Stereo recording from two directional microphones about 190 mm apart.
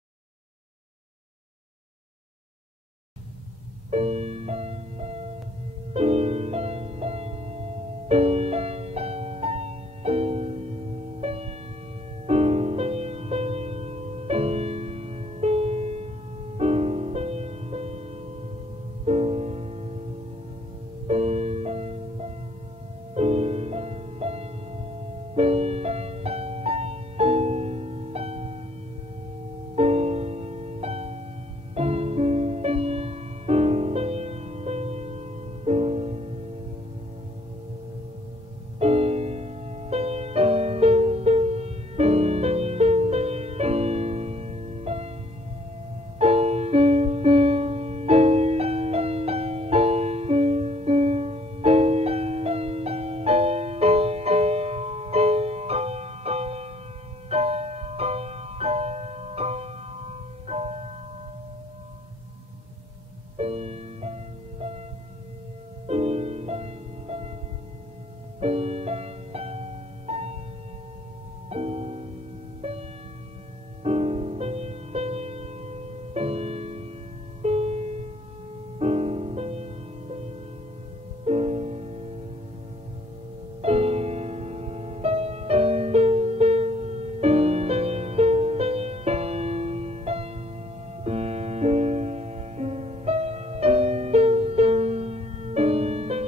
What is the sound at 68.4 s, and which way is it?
Music, 35° right (ahead or behind).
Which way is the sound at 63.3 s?
35° right (ahead or behind).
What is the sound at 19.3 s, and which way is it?
Music, 35° right (ahead or behind).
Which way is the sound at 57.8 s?
35° right (ahead or behind).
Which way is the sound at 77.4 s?
35° right (ahead or behind).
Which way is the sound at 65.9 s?
35° right (ahead or behind).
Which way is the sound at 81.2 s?
35° right (ahead or behind).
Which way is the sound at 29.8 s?
35° right (ahead or behind).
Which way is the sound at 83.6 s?
35° right (ahead or behind).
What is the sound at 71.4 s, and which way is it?
Music, 35° right (ahead or behind).